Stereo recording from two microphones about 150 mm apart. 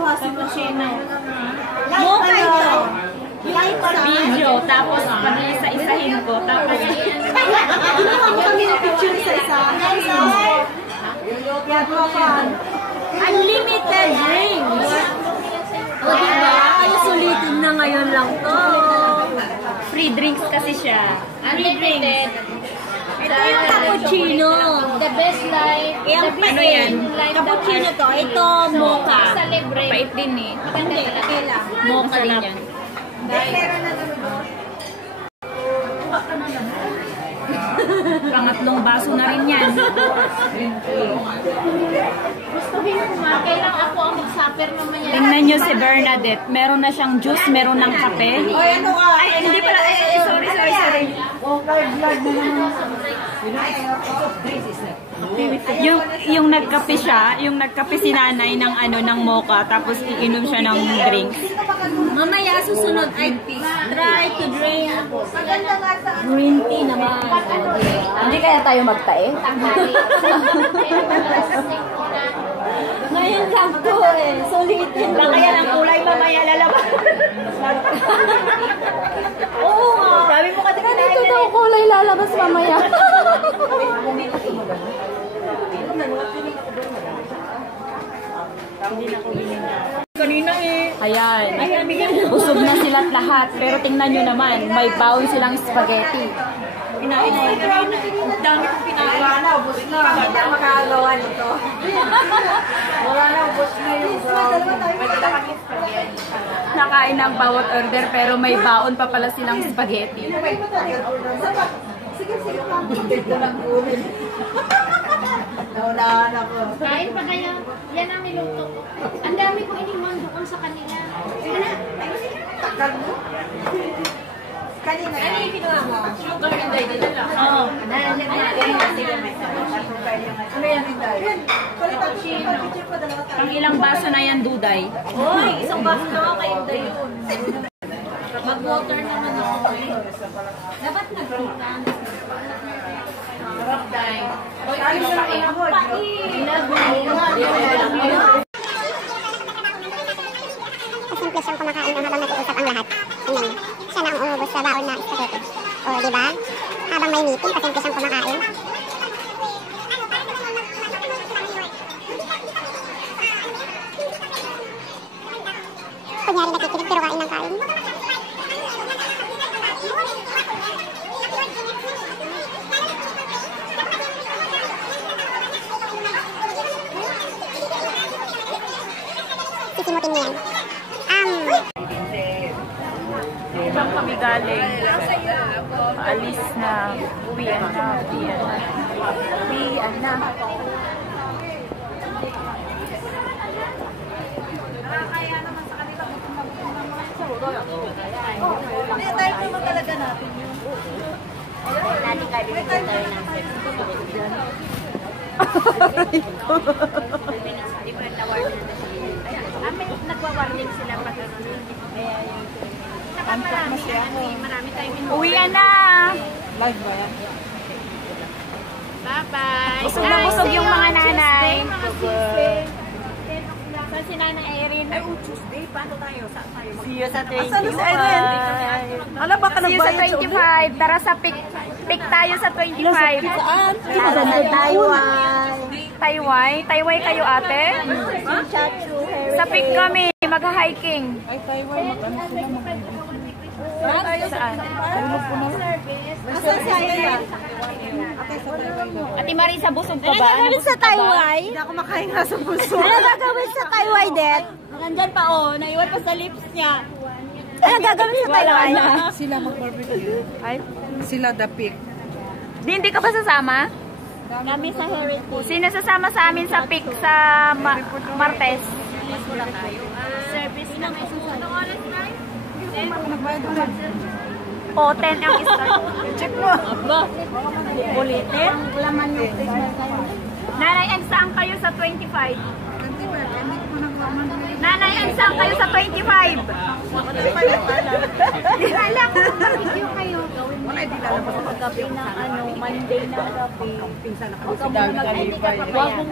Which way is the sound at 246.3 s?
40° right (ahead or behind).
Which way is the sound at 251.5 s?
Centre (ahead or behind).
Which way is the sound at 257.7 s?
15° right (ahead or behind).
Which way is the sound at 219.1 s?
Centre (ahead or behind).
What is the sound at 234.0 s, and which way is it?
A woman's voice, 20° right (ahead or behind).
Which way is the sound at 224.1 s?
35° left (ahead or behind).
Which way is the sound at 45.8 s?
50° left (ahead or behind).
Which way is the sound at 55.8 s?
45° left (ahead or behind).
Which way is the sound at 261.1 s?
90° right.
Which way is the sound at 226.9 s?
5° right (ahead or behind).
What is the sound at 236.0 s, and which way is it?
A woman's voice, 15° left (ahead or behind).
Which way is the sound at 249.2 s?
50° left (ahead or behind).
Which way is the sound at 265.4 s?
10° right (ahead or behind).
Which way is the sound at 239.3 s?
10° left (ahead or behind).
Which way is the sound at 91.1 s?
30° left (ahead or behind).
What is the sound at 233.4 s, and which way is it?
A woman's voice, 30° left (ahead or behind).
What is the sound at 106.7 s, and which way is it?
A woman's voice, 20° left (ahead or behind).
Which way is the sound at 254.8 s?
30° left (ahead or behind).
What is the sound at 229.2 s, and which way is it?
A woman's voice, 10° left (ahead or behind).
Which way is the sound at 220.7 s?
20° left (ahead or behind).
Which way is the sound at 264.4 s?
35° right (ahead or behind).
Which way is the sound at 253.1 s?
20° right (ahead or behind).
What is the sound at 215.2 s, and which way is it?
Speech, 20° left (ahead or behind).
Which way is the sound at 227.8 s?
10° right (ahead or behind).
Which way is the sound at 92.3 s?
30° left (ahead or behind).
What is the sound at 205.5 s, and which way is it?
Speech, 25° left (ahead or behind).